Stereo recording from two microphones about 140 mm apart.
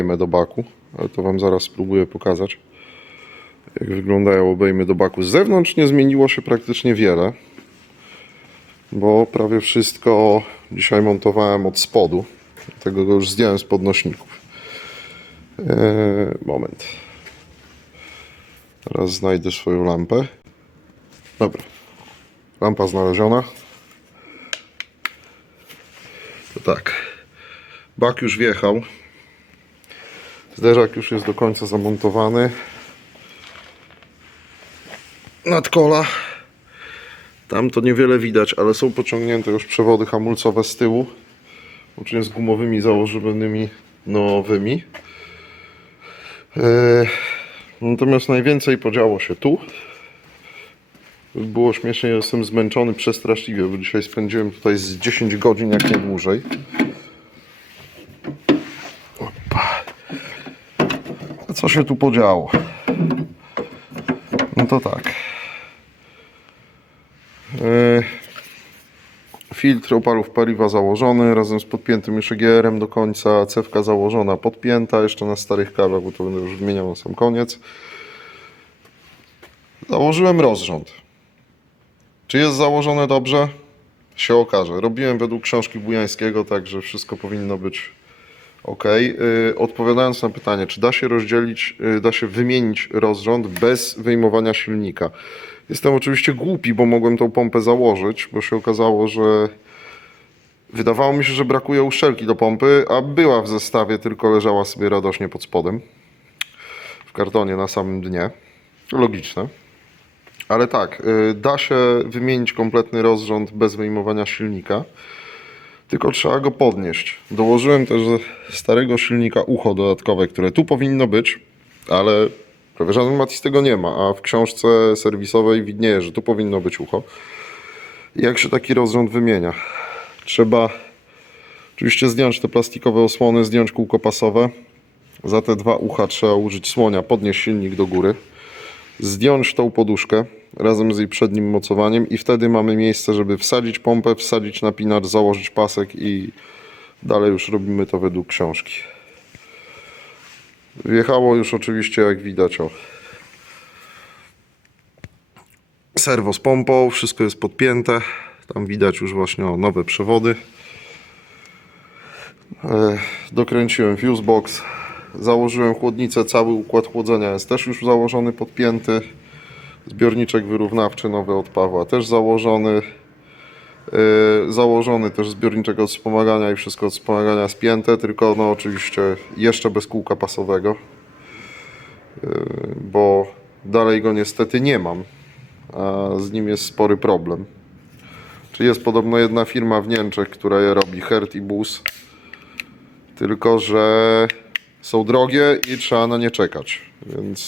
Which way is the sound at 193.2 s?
10° right (ahead or behind).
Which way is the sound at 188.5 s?
10° right (ahead or behind).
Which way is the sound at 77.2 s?
5° right (ahead or behind).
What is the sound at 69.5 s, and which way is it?
Speech, 5° right (ahead or behind).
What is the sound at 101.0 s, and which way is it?
A man's voice, 10° right (ahead or behind).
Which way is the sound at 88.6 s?
10° left (ahead or behind).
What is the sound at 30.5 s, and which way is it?
A man's voice, 10° right (ahead or behind).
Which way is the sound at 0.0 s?
5° right (ahead or behind).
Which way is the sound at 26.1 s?
15° right (ahead or behind).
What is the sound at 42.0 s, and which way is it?
Speech, 10° left (ahead or behind).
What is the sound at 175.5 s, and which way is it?
Speech, 5° right (ahead or behind).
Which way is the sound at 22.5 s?
15° right (ahead or behind).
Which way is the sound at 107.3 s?
Centre (ahead or behind).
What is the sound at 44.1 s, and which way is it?
Speech, 5° left (ahead or behind).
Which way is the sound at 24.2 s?
20° right (ahead or behind).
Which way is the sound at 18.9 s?
5° right (ahead or behind).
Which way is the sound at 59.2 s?
20° right (ahead or behind).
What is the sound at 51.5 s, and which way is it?
Speech, 5° left (ahead or behind).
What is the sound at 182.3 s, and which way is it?
Speech, centre (ahead or behind).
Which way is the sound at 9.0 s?
15° right (ahead or behind).